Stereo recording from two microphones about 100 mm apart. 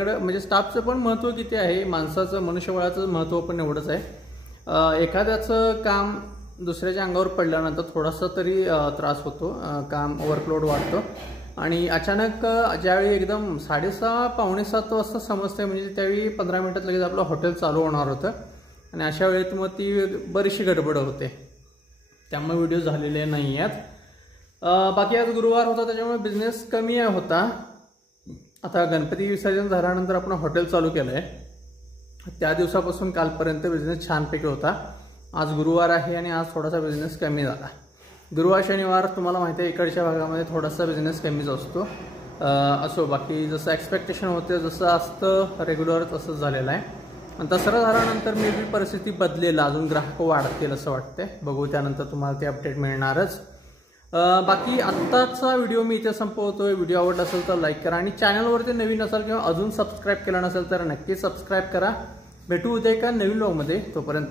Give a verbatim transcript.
म्हणजे स्टाफचं पण महत्त्व किती आहे, माणसाचं मनुष्यबळाचं महत्त्व पण एवढंच आहे. एखाद्याचं काम दुसऱ्याच्या अंगावर पडल्यानंतर थोडासा तरी त्रास होतो, काम वर्कलोड वाढतो आणि अचानक ज्यावेळी एकदम साडेसहा पावणे सात वाजता समजते म्हणजे त्यावेळी पंधरा मिनिटात लगेच आपलं हॉटेल चालू होणार होतं आणि अशा वेळेत मग ती बरीचशी गडबड होते, त्यामुळे व्हिडिओ झालेले नाही आहेत. बाकी आज गुरुवार होता त्याच्यामुळे बिझनेस कमी होता. आता गणपती विसर्जन झाल्यानंतर आपण हॉटेल चालू केलं आहे, त्या दिवसापासून कालपर्यंत बिझनेस छानपैकी होता. आज गुरुवार आहे आणि आज थोडासा बिझनेस कमी झाला. गुरुवार शनिवार तुम्हाला माहिती आहे इकडच्या भागामध्ये थोडासा बिझनेस कमीच असतो. असो, बाकी जसं एक्सपेक्टेशन होते जसं असतं रेग्युलर तसंच झालेलं आहे. आणि दसरा झाल्यानंतर मे बी परिस्थिती बदलेल, अजून ग्राहक वाढतील असं वाटते. बघू त्यानंतर तुम्हाला ते अपडेट मिळणारच. बाकी आत्ताचा व्हिडिओ मी इथे संपवतोय. व्हिडिओ आवडला असेल तर लाईक करा आणि चॅनलवरती नवीन असाल किंवा अजून सबस्क्राईब केलं नसेल तर नक्की सबस्क्राईब करा. भेटू उद्या एका नवीन व्लॉगमध्ये. तोपर्यंत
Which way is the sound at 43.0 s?
45° left (ahead or behind).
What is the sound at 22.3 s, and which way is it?
A man's voice, 65° left (ahead or behind).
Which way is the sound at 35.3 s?
45° left (ahead or behind).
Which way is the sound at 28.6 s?
40° left (ahead or behind).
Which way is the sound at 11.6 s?
40° left (ahead or behind).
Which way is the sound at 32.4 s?
45° left (ahead or behind).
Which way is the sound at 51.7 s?
30° left (ahead or behind).